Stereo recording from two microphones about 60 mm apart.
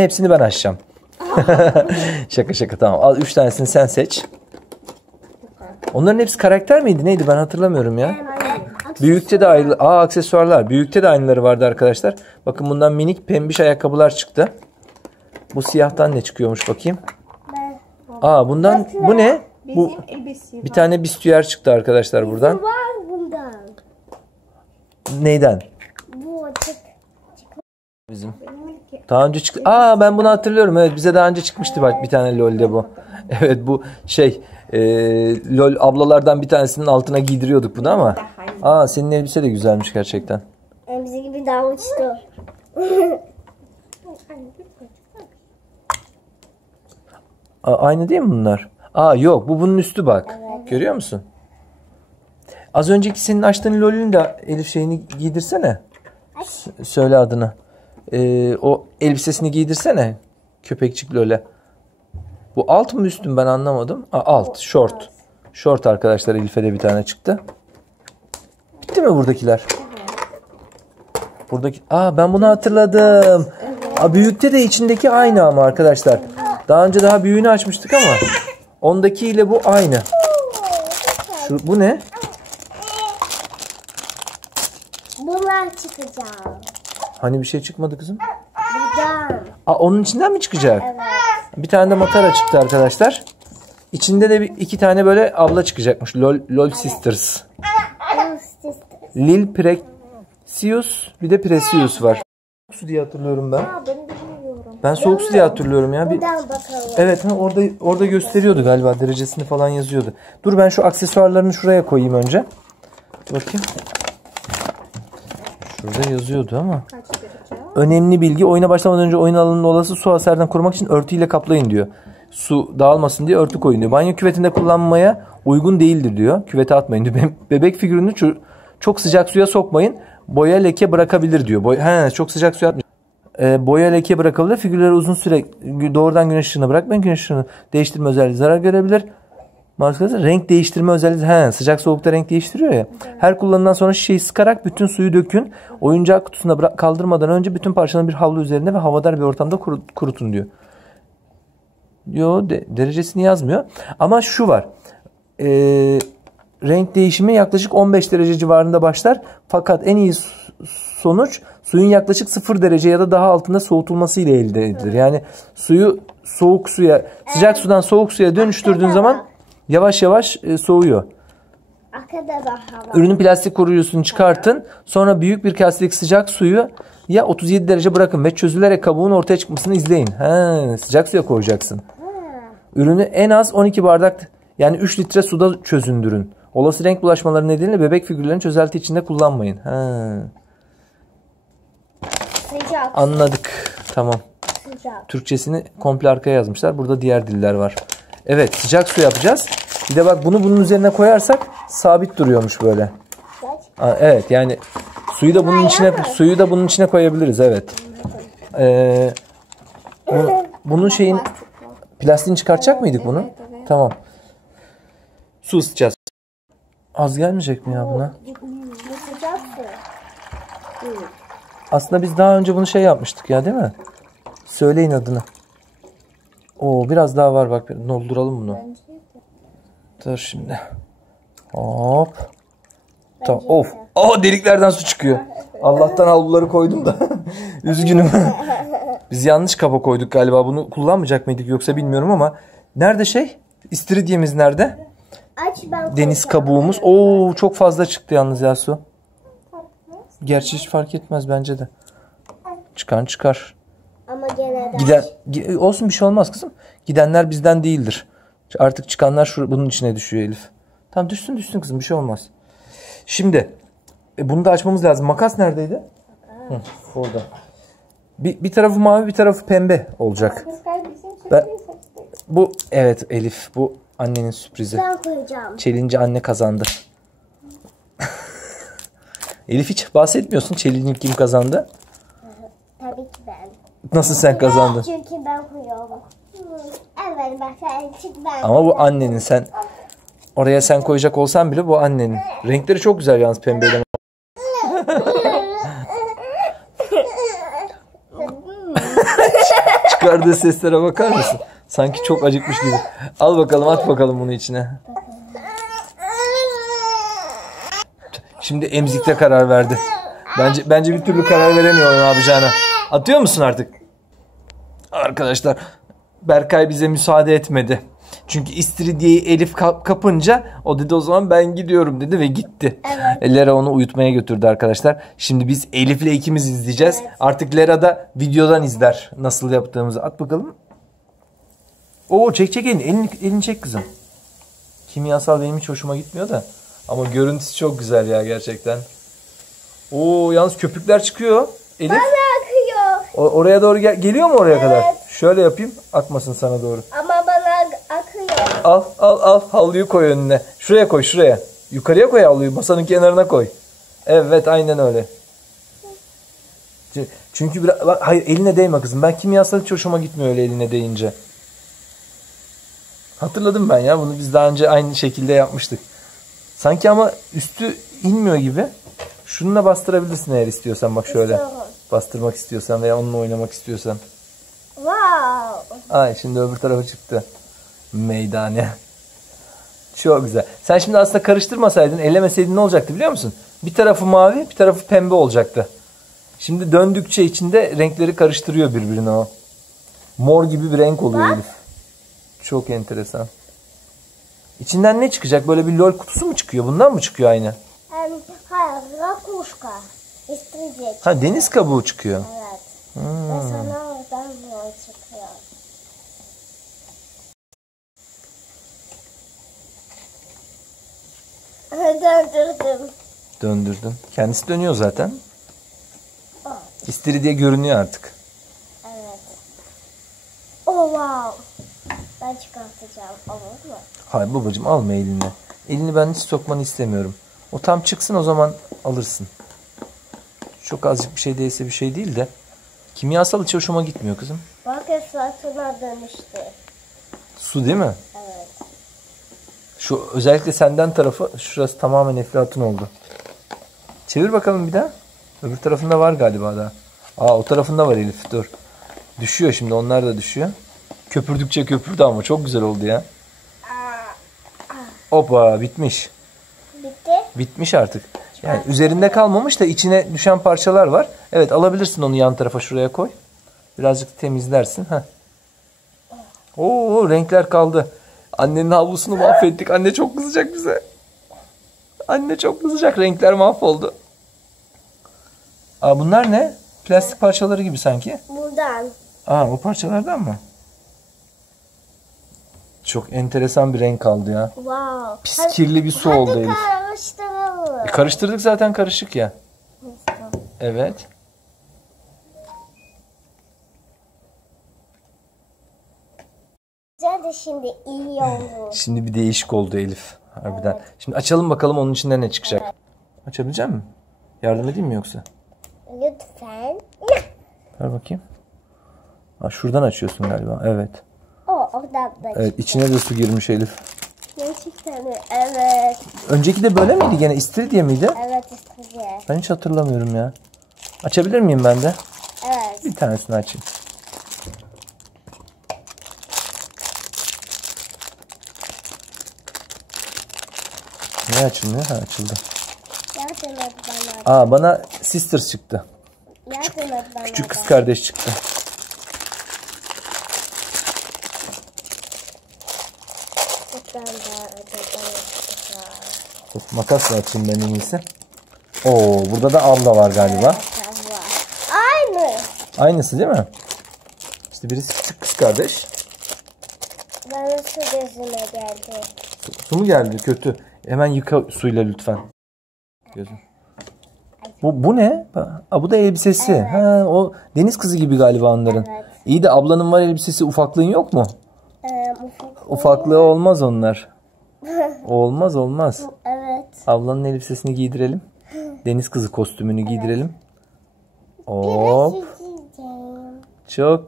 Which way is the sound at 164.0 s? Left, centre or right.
Right.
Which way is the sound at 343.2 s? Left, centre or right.
Left.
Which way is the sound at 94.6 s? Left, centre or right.
Centre.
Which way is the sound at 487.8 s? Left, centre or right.
Right.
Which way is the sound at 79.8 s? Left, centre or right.
Right.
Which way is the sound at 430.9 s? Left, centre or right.
Right.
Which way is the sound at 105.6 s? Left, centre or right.
Left.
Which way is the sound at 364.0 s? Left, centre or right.
Right.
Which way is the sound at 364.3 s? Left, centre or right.
Right.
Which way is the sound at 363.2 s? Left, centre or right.
Right.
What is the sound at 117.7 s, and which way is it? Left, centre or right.
Speech, right.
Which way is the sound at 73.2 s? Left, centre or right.
Right.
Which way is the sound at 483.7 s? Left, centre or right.
Right.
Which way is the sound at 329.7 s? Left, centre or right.
Centre.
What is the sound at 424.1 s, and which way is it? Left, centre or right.
Speech, right.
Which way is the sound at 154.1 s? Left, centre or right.
Right.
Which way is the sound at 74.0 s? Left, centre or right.
Right.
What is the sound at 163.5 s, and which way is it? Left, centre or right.
Speech, right.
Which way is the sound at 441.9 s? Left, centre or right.
Right.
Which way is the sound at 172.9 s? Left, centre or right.
Right.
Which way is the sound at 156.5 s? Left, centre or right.
Right.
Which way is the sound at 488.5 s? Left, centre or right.
Right.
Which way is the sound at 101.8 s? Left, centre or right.
Centre.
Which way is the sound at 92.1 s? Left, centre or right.
Right.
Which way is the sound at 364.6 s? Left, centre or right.
Centre.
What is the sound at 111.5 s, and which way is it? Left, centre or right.
Speech, right.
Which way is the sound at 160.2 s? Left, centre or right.
Right.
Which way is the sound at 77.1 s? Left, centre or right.
Right.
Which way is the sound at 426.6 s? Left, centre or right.
Right.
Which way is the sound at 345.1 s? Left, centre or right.
Left.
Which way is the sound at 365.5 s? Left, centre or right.
Right.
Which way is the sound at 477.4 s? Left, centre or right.
Centre.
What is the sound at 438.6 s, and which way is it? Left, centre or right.
Stir, centre.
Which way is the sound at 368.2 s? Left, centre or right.
Right.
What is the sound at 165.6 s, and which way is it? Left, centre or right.
Speech, right.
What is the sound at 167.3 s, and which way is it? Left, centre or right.
Speech, right.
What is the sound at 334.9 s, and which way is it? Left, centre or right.
Speech, centre.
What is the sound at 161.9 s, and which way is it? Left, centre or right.
Speech, right.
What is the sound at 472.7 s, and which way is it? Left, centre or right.
Speech, centre.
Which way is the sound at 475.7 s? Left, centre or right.
Centre.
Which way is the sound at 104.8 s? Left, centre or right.
Left.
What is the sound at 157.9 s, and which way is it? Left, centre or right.
Speech, right.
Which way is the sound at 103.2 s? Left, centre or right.
Left.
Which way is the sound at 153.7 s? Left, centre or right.
Right.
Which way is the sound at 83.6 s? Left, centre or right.
Centre.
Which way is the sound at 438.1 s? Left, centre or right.
Centre.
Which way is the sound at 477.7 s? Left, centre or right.
Right.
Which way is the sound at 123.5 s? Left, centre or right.
Right.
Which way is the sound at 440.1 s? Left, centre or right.
Right.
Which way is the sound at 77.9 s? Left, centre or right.
Centre.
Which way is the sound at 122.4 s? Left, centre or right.
Centre.